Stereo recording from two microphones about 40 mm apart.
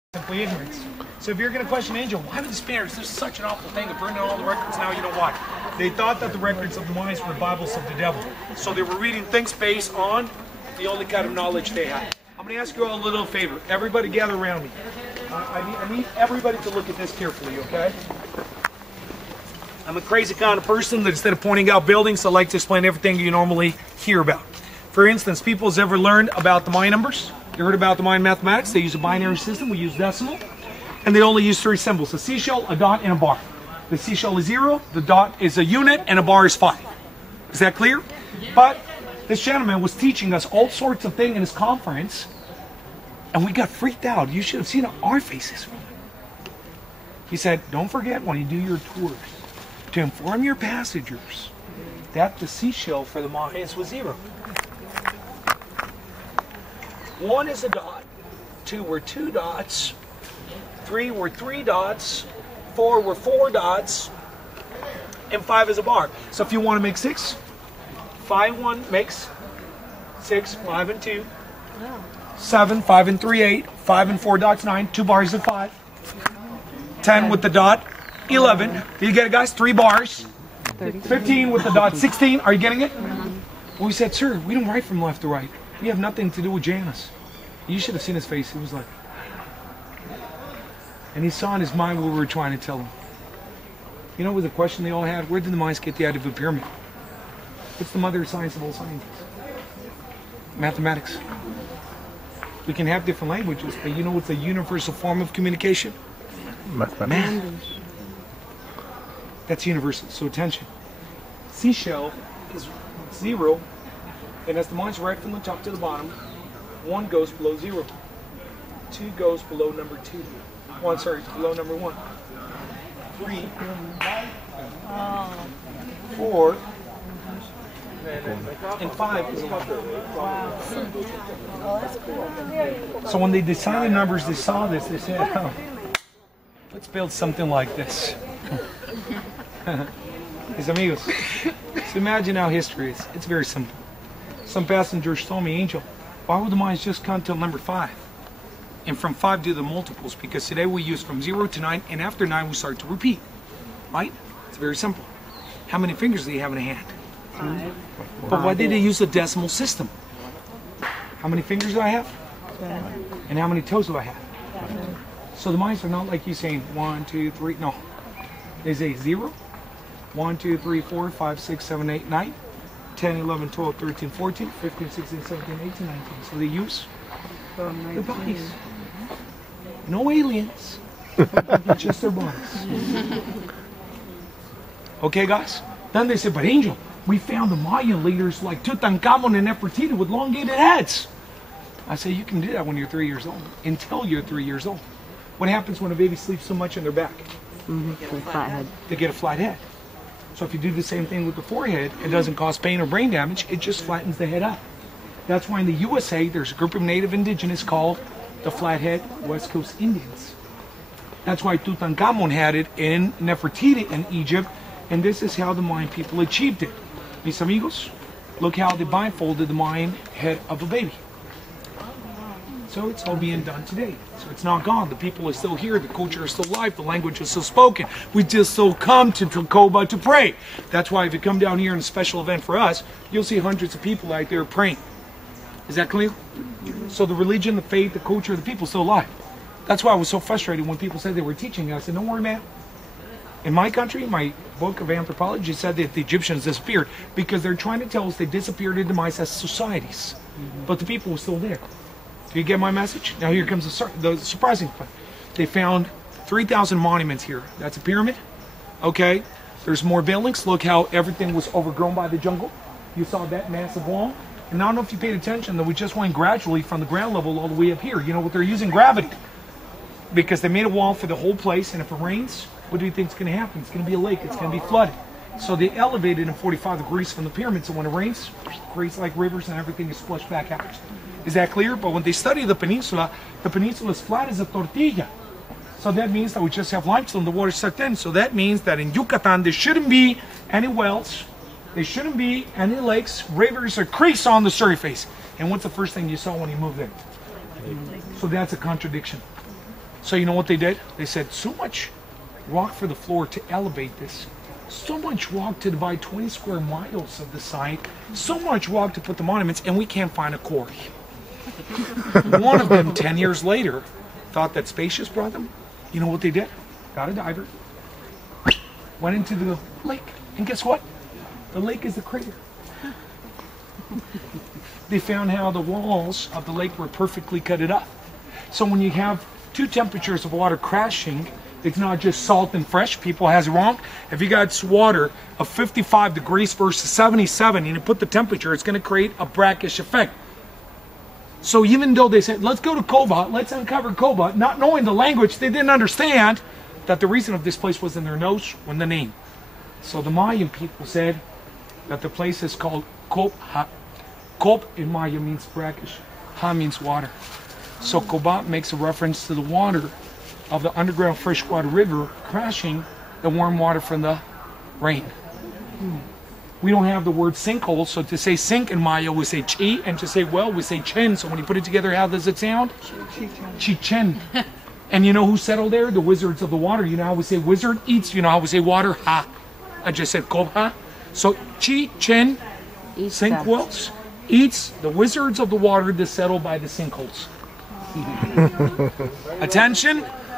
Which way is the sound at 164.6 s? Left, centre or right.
Centre.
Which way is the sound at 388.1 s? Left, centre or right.
Centre.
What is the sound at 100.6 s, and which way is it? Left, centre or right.
Speech, centre.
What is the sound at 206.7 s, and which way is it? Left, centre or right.
Speech, centre.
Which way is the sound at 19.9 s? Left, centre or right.
Centre.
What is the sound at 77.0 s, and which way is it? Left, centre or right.
Speech, centre.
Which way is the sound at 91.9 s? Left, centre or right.
Centre.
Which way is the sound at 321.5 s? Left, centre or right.
Centre.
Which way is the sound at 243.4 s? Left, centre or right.
Centre.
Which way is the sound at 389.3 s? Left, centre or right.
Centre.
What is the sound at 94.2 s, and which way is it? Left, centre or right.
Speech, centre.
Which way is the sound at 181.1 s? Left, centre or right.
Centre.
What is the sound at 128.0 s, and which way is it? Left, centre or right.
Speech, centre.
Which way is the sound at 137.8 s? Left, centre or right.
Centre.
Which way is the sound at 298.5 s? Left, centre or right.
Centre.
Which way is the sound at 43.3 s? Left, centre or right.
Centre.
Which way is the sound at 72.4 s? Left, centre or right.
Centre.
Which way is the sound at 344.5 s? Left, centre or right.
Centre.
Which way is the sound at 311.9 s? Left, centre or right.
Centre.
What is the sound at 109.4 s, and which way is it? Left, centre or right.
Speech, centre.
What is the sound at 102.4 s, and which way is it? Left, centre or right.
Speech, centre.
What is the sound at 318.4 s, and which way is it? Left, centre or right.
Speech, centre.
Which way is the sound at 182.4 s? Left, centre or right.
Centre.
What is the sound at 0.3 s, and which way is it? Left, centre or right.
Speech, centre.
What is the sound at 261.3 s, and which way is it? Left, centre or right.
Speech, centre.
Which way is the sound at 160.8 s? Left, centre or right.
Centre.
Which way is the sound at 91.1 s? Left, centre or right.
Centre.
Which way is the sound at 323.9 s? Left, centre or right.
Right.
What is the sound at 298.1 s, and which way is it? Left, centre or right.
Speech, centre.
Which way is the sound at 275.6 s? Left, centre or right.
Centre.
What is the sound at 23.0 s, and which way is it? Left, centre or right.
Speech, centre.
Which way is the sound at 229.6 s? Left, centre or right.
Centre.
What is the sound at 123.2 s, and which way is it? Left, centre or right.
Speech, centre.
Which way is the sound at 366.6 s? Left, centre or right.
Centre.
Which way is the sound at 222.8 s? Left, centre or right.
Centre.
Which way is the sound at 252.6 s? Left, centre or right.
Centre.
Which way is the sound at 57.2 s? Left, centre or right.
Centre.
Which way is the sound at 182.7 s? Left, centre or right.
Centre.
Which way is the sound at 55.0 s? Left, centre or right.
Centre.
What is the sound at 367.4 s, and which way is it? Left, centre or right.
Speech, centre.